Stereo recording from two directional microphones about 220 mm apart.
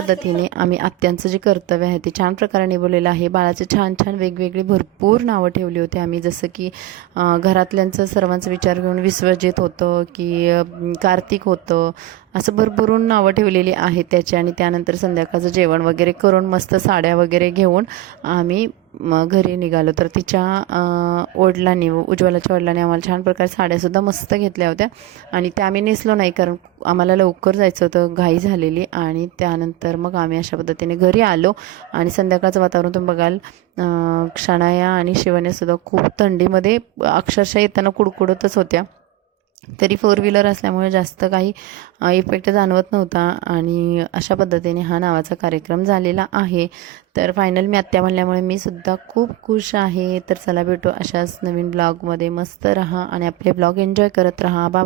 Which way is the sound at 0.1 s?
40° right (ahead or behind).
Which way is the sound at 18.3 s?
40° right (ahead or behind).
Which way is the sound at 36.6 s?
40° right (ahead or behind).